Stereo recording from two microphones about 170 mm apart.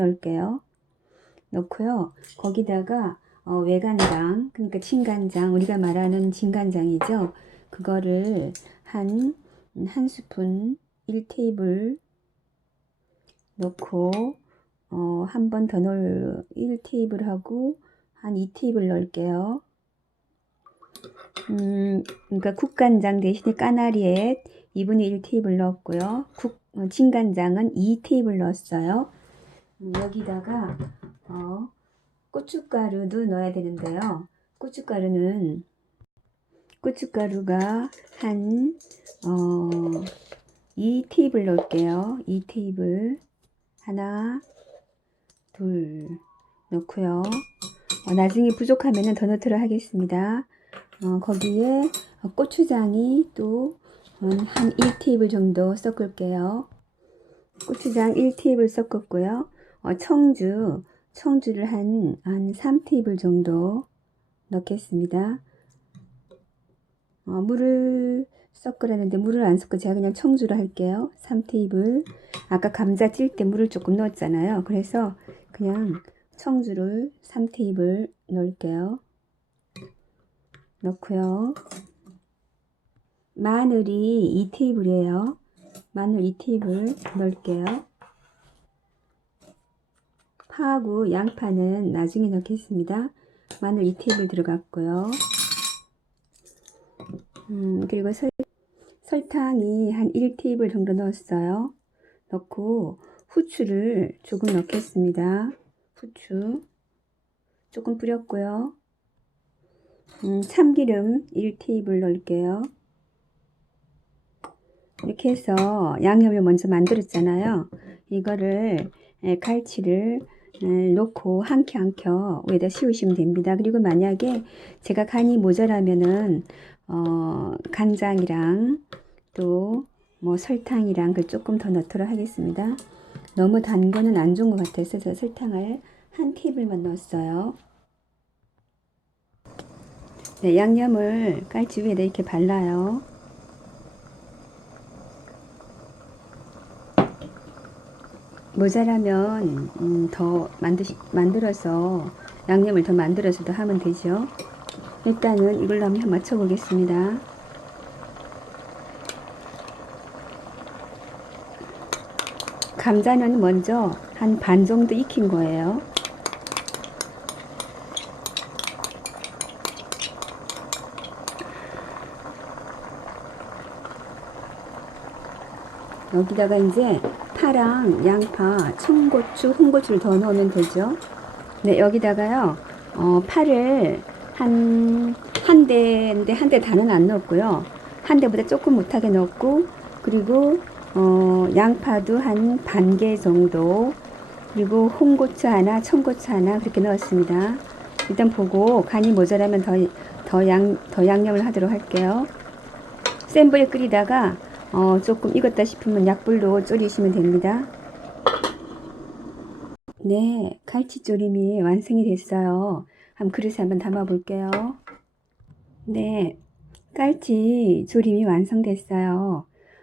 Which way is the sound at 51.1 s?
20° right (ahead or behind).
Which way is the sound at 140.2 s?
Centre (ahead or behind).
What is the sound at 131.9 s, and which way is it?
Speech, 15° right (ahead or behind).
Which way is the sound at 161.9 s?
40° left (ahead or behind).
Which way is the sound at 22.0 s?
Centre (ahead or behind).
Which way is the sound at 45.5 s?
5° right (ahead or behind).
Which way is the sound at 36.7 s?
5° right (ahead or behind).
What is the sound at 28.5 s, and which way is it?
Speech, 30° right (ahead or behind).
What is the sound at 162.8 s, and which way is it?
A woman's voice, centre (ahead or behind).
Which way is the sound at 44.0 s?
5° right (ahead or behind).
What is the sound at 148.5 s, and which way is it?
Speech, 15° left (ahead or behind).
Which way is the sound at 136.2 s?
55° right (ahead or behind).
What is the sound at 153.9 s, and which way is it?
Speech, 10° right (ahead or behind).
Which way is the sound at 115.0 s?
10° right (ahead or behind).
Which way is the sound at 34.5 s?
60° right (ahead or behind).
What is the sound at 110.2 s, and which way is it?
Speech, centre (ahead or behind).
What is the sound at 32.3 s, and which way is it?
Speech, 65° right (ahead or behind).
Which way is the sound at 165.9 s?
35° left (ahead or behind).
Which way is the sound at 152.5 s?
Centre (ahead or behind).